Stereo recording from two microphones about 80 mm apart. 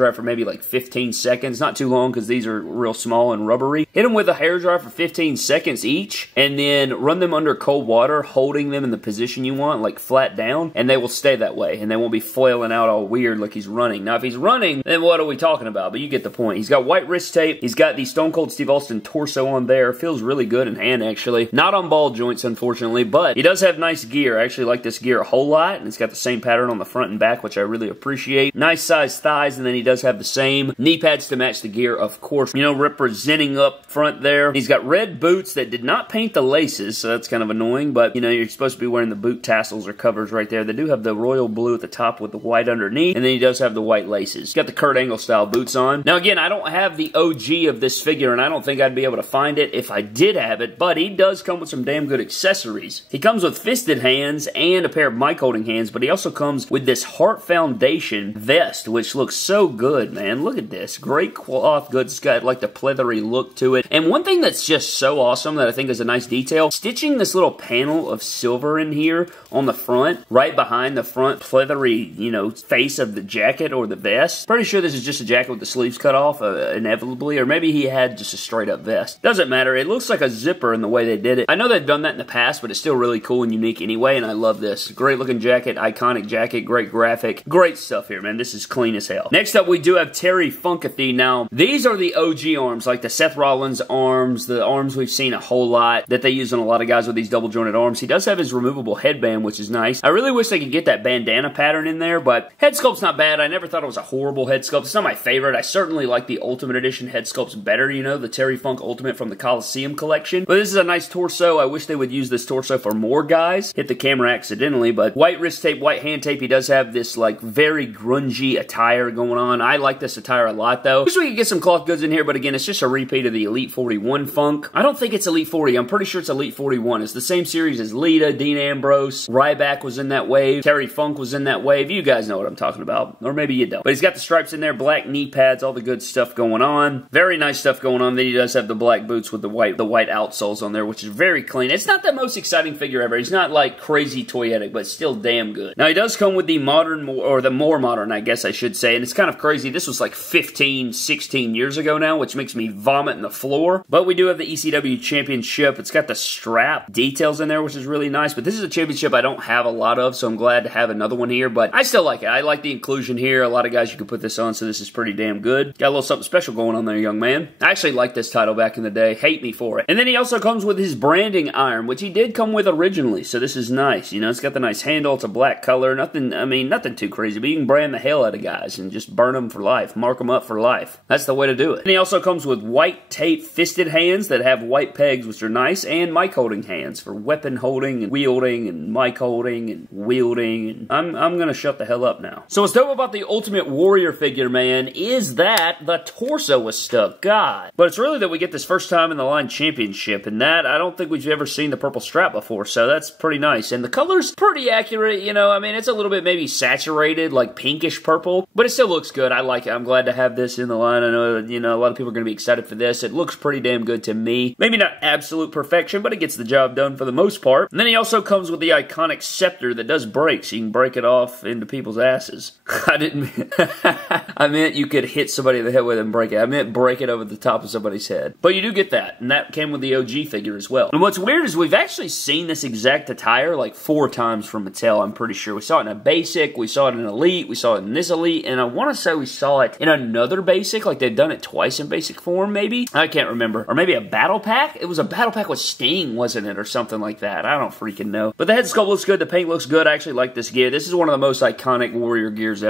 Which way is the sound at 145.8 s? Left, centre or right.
Centre.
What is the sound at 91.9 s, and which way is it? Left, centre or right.
Speech, centre.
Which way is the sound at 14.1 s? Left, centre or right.
Centre.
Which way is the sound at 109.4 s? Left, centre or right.
Centre.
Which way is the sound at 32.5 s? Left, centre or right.
Centre.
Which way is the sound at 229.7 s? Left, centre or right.
Centre.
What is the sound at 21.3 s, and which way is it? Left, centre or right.
Speech, centre.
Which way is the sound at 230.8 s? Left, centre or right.
Centre.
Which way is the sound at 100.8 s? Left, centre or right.
Centre.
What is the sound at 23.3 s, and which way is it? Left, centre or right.
Speech, centre.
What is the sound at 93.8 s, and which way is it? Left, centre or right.
Speech, right.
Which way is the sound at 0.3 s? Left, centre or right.
Centre.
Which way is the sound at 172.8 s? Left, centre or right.
Centre.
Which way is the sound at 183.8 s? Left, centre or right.
Centre.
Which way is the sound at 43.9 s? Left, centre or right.
Right.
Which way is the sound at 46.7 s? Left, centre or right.
Right.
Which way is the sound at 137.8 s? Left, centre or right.
Centre.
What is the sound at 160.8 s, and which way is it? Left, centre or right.
Speech, centre.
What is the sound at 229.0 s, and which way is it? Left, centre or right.
Speech, centre.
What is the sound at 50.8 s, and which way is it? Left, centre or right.
Speech, centre.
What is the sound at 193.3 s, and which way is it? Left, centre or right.
Speech, centre.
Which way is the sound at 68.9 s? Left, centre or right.
Centre.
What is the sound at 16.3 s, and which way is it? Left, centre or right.
Speech, centre.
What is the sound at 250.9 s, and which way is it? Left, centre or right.
Speech, centre.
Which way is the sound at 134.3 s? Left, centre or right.
Centre.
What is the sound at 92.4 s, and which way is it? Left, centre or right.
Speech, centre.